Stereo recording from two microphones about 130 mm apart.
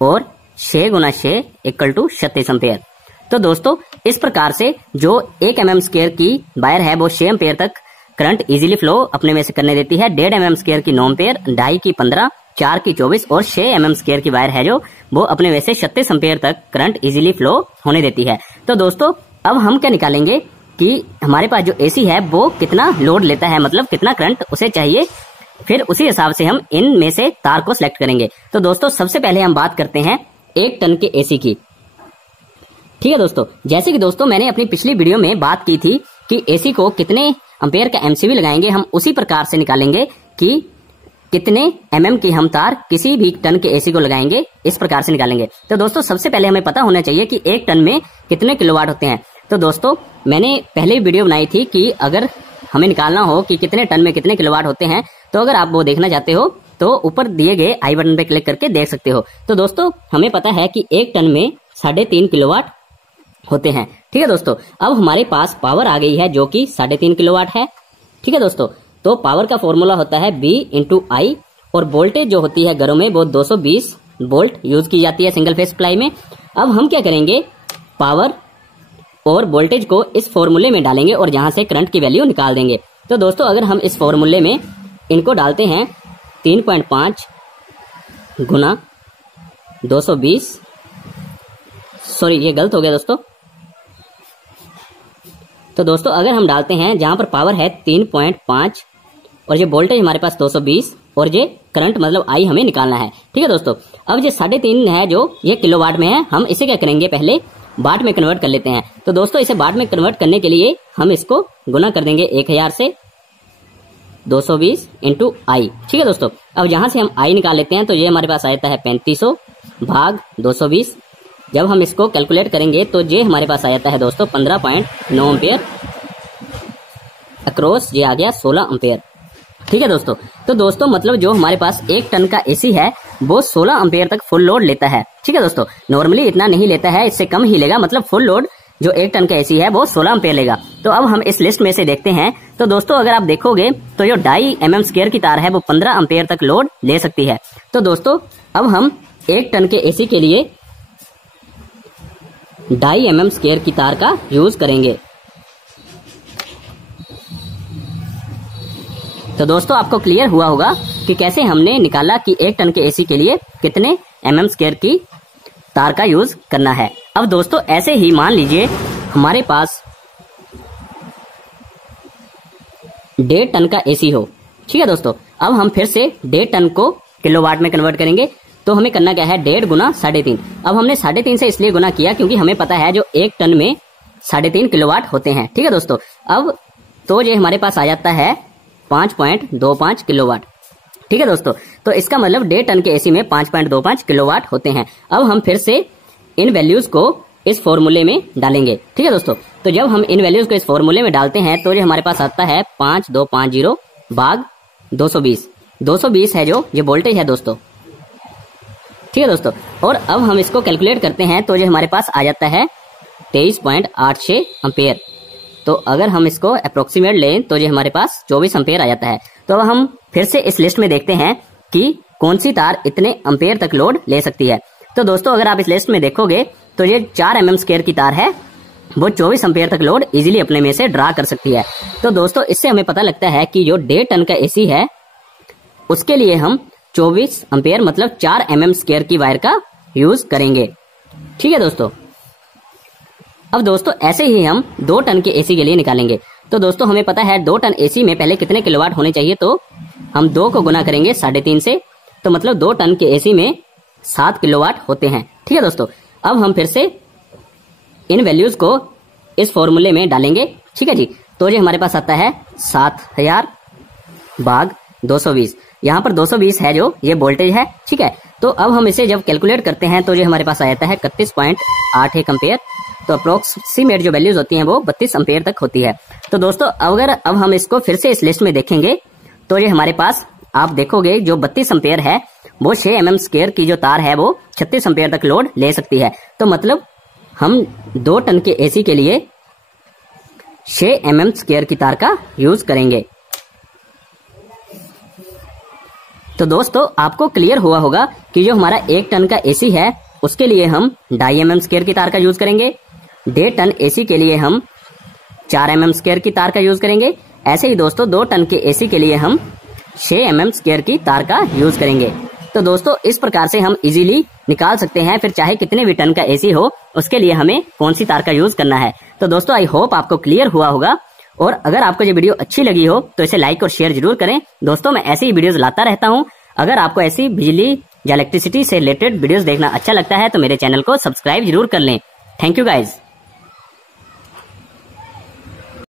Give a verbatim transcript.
और छह गुना छह इक्वल टू छत्तीस एम्पेयर। तो दोस्तों इस प्रकार से जो एक एम एम स्क्वायर की वायर है वो छह एम्पेयर तक करंट इजीली फ्लो अपने में से करने देती है। डेढ़ एम एम स्क्वायर की नौ एम्पेयर, ढाई की पंद्रह, चार की चौबीस और छह एम एम स्क्वायर की वायर है जो वो अपने में से छत्तीस एम्पेयर तक करंट इजीली फ्लो होने देती है। तो दोस्तों अब हम क्या निकालेंगे कि हमारे पास जो एसी है वो कितना लोड लेता है, मतलब कितना करंट उसे चाहिए, फिर उसी हिसाब से हम इन में से तार को सिलेक्ट करेंगे। तो दोस्तों सबसे पहले हम बात करते हैं एक टन के एसी की। ठीक है दोस्तों, जैसे कि दोस्तों मैंने अपनी पिछली वीडियो में बात की थी कि एसी को कितने एम्पेयर का एमसीबी लगाएंगे, हम उसी प्रकार से निकालेंगे कि कितने एमएम की हम तार किसी भी टन के एसी को लगाएंगे, इस प्रकार से निकालेंगे। तो दोस्तों सबसे पहले हमें पता होना चाहिए कि एक टन में कितने किलोवाट होते हैं। तो दोस्तों मैंने पहले वीडियो बनाई थी कि अगर हमें निकालना हो कि कितने टन में कितने किलोवाट होते हैं, तो अगर आप वो देखना चाहते हो तो ऊपर दिए गए आई बटन पे क्लिक करके देख सकते हो। तो दोस्तों हमें पता है कि एक टन में साढ़े तीन किलोवाट होते हैं। ठीक है दोस्तों, अब हमारे पास पावर आ गई है जो कि साढ़े तीन किलोवाट है। ठीक है दोस्तों, तो पावर का फॉर्मूला होता है बी इंटू आई, और वोल्टेज जो होती है घरों में वो दो सौ बीस वोल्ट यूज की जाती है सिंगल फेज सप्लाई में। अब हम क्या करेंगे, पावर और वोल्टेज को इस फॉर्मूले में डालेंगे और यहां से करंट की वैल्यू निकाल देंगे। तो दोस्तों अगर हम इस फॉर्मूले में इनको डालते हैं तीन पॉइंट पांच गुना दो सौ बीस, सॉरी ये गलत हो गया दोस्तों। तो दोस्तों अगर हम डालते हैं जहां पर पावर है तीन पॉइंट पांच और ये वोल्टेज हमारे पास दो सौ बीस और ये करंट मतलब आई हमें निकालना है। ठीक है दोस्तों, अब ये साढ़े तीन है जो ये किलोवाट में है, हम इसे क्या करेंगे पहले वाट में कन्वर्ट कर लेते हैं। तो दोस्तों इसे वाट में कन्वर्ट करने के लिए हम इसको गुना कर देंगे एक हजार से दो सौ बीस इंटू आई। ठीक है दोस्तों, अब यहां से हम आई निकाल लेते हैं, तो ये हमारे पास आता है पैंतीस सौ भाग दो सौ बीस। जब हम इसको कैलकुलेट करेंगे तो ये हमारे पास आ जाता है दोस्तों पंद्रह पॉइंट नौ एम्पेयर अक्रॉस, ये आ गया सोलह एम्पेयर। ठीक है दोस्तों, तो दोस्तों मतलब जो हमारे पास एक टन का एसी है वो सोलह एम्पेयर तक फुल लोड लेता है। ठीक है दोस्तों, नॉर्मली इतना नहीं लेता है, इससे कम ही लेगा, मतलब फुल लोड जो एक टन का एसी है वो सोलह एम्पेयर लेगा। तो अब हम इस लिस्ट में से देखते हैं। तो दोस्तों अगर आप देखोगे तो जो ढाई एम एम स्क्वायर की तार है वो पंद्रह एम्पेयर तक लोड ले सकती है। तो दोस्तों अब हम एक टन के एसी के लिए ढाई एम एम स्क्वायर की तार का यूज करेंगे। तो दोस्तों आपको क्लियर हुआ होगा कि कैसे हमने निकाला कि एक टन के एसी के लिए कितने एम एम स्क्वायर की तार का यूज करना है। अब दोस्तों ऐसे ही मान लीजिए हमारे पास डेढ़ टन का एसी हो। ठीक है दोस्तों, अब हम फिर से डेढ़ टन को किलोवाट में कन्वर्ट करेंगे। तो हमें करना क्या है, डेढ़ गुना साढ़े तीन। अब हमने साढ़े तीन से इसलिए गुना किया क्योंकि हमें पता है जो एक टन में साढ़े तीन किलोवाट होते हैं। ठीक है दोस्तों, अब तो ये हमारे पास आ जाता है पांच पॉइंट दो पांच किलोवाट। ठीक है दोस्तों, तो इसका मतलब डेढ़ टन के एसी में पांच पॉइंट दो पांच किलोवाट होते हैं। अब हम फिर से इन वैल्यूज को इस फॉर्मूले में डालेंगे। ठीक है दोस्तों, तो जब हम इन वैल्यूज को इस फॉर्मूले में डालते हैं तो ये हमारे पास आता है पांच दो पांच जीरो भाग दो सौ बीस। दो सौ बीस है जो ये वोल्टेज है दोस्तों। ठीक है दोस्तों, और अब हम इसको कैलकुलेट करते हैं तो ये हमारे पास आ जाता है तेईस पॉइंट आठ छह अम्पेयर। तो अगर हम इसको अप्रोक्सीमेट लें तो ये हमारे पास चौबीस अम्पेयर आ जाता है। तो अब हम फिर से इस लिस्ट में देखते हैं कि कौन सी तार इतने अम्पेयर तक लोड ले सकती है। तो दोस्तों अगर आप इस लिस्ट में देखोगे तो ये चार एम एम स्क्वायर की तार है, वो चौबीस अम्पेयर तक लोड इजीली अपने में से ड्रा कर सकती है। तो दोस्तों इससे हमें पता लगता है कि जो डेढ़ टन का एसी है उसके लिए हम चौबीस अम्पेयर मतलब चार एम एम स्क्वायर की वायर का यूज करेंगे। ठीक है दोस्तों, अब दोस्तों ऐसे ही हम दो टन के एसी के लिए निकालेंगे। तो दोस्तों हमें पता है दो टन एसी में पहले कितने किलोवाट होने चाहिए, तो हम दो को गुना करेंगे साढ़े तीन से, तो मतलब दो टन के एसी में सात किलोवाट होते हैं। ठीक है दोस्तों, अब हम फिर से इन वैल्यूज को इस फॉर्मूले में डालेंगे। ठीक है जी, तो ये हमारे पास आता है सात हजार भाग दो सौ बीस। यहाँ पर दो सौ बीस है जो ये वोल्टेज है। ठीक है, तो अब हम इसे जब कैलकुलेट करते हैं तो ये हमारे पास आ जाता है इकतीस पॉइंट आठ एक अम्पेयर। तो अप्रोक्सीमेट जो वैल्यूज होती हैं वो बत्तीस अम्पेयर तक होती है। तो दोस्तों अगर अब हम इसको फिर से इस लिस्ट में देखेंगे तो ये हमारे पास आप देखोगे जो बत्तीस अम्पेयर है वो छह एम एम स्क्वायर की जो तार है वो छत्तीस अम्पेयर तक लोड ले सकती है। तो मतलब हम दो टन के एसी के लिए छह एम एम स्क्वायर की तार का यूज करेंगे। तो दोस्तों आपको क्लियर हुआ होगा कि जो हमारा एक टन का एसी है उसके लिए हम ढाई एम एम स्क्वायर की तार का यूज करेंगे। डेढ़ टन एसी के लिए हम चार एम एम स्क्वायर की तार का यूज करेंगे। ऐसे ही दोस्तों दो टन के एसी के लिए हम छह एम एम स्क्वायर की तार का यूज करेंगे। तो दोस्तों इस प्रकार से हम इजीली निकाल सकते हैं फिर चाहे कितने भी टन का एसी हो उसके लिए हमें कौन सी तार का यूज करना है। तो दोस्तों आई होप आपको क्लियर हुआ होगा, और अगर आपको ये वीडियो अच्छी लगी हो तो इसे लाइक और शेयर जरूर करें। दोस्तों मैं ऐसी ही वीडियोस लाता रहता हूँ। अगर आपको ऐसी बिजली या इलेक्ट्रिसिटी से रिलेटेड वीडियोस देखना अच्छा लगता है तो मेरे चैनल को सब्सक्राइब जरूर कर लें। Thank you guys.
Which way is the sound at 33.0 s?
50° right (ahead or behind).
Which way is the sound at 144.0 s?
15° right (ahead or behind).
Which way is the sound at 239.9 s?
25° right (ahead or behind).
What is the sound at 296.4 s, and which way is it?
Speech, 25° right (ahead or behind).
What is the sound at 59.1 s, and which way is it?
Speech, 35° right (ahead or behind).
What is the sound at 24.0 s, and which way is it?
A woman's voice, 15° right (ahead or behind).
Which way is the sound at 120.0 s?
45° right (ahead or behind).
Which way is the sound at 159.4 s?
35° right (ahead or behind).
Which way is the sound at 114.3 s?
45° right (ahead or behind).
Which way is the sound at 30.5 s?
40° right (ahead or behind).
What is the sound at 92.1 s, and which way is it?
Speech, 45° right (ahead or behind).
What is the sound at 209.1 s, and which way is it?
A woman's voice, 35° right (ahead or behind).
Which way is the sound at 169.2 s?
25° right (ahead or behind).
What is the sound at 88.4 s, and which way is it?
Speech, 45° right (ahead or behind).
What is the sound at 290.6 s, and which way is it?
Speech, 25° right (ahead or behind).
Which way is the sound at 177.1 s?
20° right (ahead or behind).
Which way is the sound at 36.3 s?
35° right (ahead or behind).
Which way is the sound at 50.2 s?
40° right (ahead or behind).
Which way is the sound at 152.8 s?
40° right (ahead or behind).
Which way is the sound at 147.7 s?
30° right (ahead or behind).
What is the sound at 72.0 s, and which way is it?
Speech, 45° right (ahead or behind).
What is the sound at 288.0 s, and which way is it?
Speech, 30° right (ahead or behind).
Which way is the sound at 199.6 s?
40° right (ahead or behind).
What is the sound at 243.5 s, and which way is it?
Speech, 35° right (ahead or behind).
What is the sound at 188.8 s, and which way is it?
A woman's voice, 35° right (ahead or behind).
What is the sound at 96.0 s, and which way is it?
Speech, 50° right (ahead or behind).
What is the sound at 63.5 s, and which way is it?
Speech, 35° right (ahead or behind).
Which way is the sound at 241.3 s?
40° right (ahead or behind).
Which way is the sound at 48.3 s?
30° right (ahead or behind).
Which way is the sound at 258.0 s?
35° right (ahead or behind).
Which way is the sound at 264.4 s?
25° right (ahead or behind).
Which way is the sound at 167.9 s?
15° right (ahead or behind).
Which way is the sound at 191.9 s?
25° right (ahead or behind).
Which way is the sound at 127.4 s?
40° right (ahead or behind).